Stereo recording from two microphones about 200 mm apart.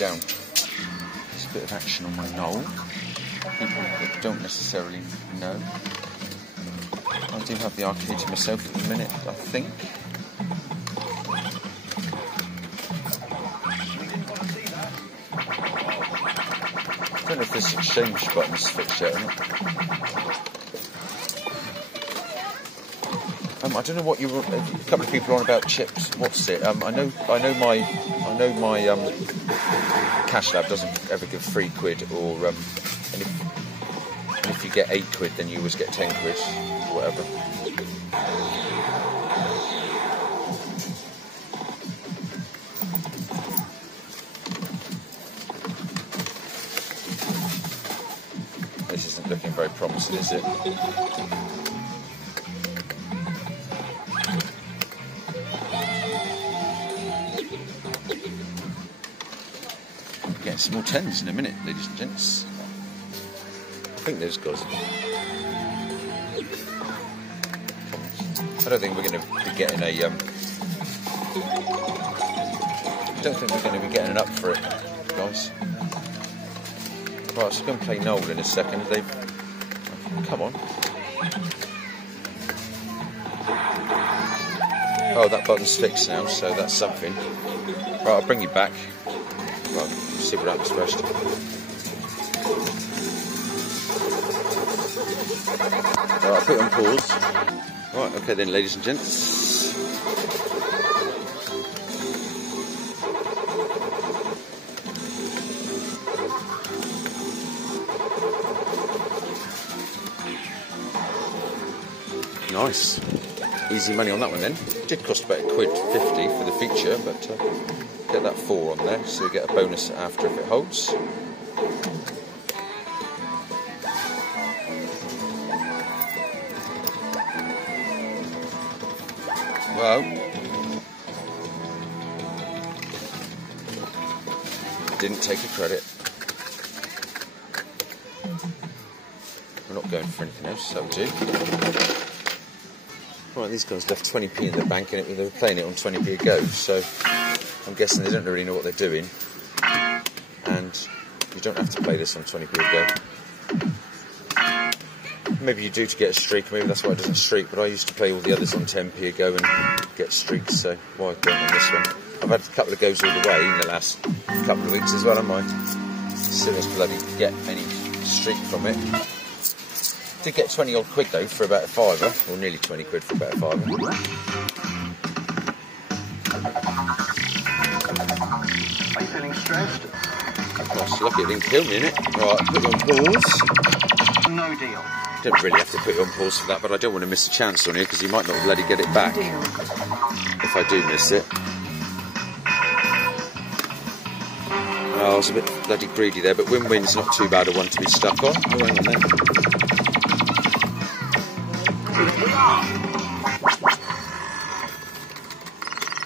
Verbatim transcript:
Down. Just a bit of action on my knoll. People that don't necessarily know. I do have the arcade to myself at the minute, I think. I don't know if this exchange button's fixed yet or not. Um, I don't know what you were. A couple of people are on about chips. What's it? Um, I know. I know my. I know my. Um, Cash Lab doesn't ever give three quid or. Um, and, if, and if you get eight quid, then you always get ten quid or whatever. This isn't looking very promising, is it? Get some more tens in a minute, ladies and gents. I think those guys. I don't think we're going to be getting a. Um, I don't think we're going to be getting an up for it, guys. Right, so I'm going to play Noel in a second. They've. Oh, come on. Oh, that button's fixed now, so that's something. Right, I'll bring you back. Well, see what happens first. Right, I'll put it on pause. Right, okay then, ladies and gents. Nice. Easy money on that one then. It did cost about a quid fifty for the feature, but uh, get that four on there, so you get a bonus after if it holds. Well, didn't take a credit. We're not going for anything else, so do. Right, these guys left twenty p in the bank and they were playing it on twenty p a go, so I'm guessing they don't really know what they're doing. And you don't have to play this on twenty p a go. Maybe you do to get a streak, maybe that's why it doesn't streak, but I used to play all the others on ten p a go and get streaks, so why don't on this one? I've had a couple of goes all the way in the last couple of weeks as well, haven't I? Still as bloody get any streak from it. Did get twenty odd quid though for about a fiver, or nearly twenty quid for about a fiver. Are you feeling stressed? Gosh, lucky it didn't kill me, innit? Right, put it on pause. No deal. Don't really have to put it on pause for that, but I don't want to miss a chance on here because you might not bloody get it back if I do miss it. Oh, I was a bit bloody greedy there, but win-win's not too bad a one to be stuck on. Oh, hang on then.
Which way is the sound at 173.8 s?
Centre (ahead or behind).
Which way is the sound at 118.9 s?
Centre (ahead or behind).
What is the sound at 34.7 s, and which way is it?
Speech, 5° left (ahead or behind).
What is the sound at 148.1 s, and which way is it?
Speech, 20° left (ahead or behind).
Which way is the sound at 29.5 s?
40° right (ahead or behind).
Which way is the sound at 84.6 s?
35° right (ahead or behind).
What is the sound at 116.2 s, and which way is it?
A man's voice, centre (ahead or behind).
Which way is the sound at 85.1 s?
Centre (ahead or behind).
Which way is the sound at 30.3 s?
5° left (ahead or behind).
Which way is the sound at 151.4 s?
15° left (ahead or behind).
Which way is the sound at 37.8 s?
35° right (ahead or behind).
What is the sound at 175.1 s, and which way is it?
Music, centre (ahead or behind).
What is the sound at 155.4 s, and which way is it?
Speech, 15° left (ahead or behind).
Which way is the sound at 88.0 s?
5° left (ahead or behind).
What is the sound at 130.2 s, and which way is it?
Music, 45° right (ahead or behind).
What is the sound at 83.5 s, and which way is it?
Music, 30° right (ahead or behind).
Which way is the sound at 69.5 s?
Centre (ahead or behind).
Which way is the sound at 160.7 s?
10° left (ahead or behind).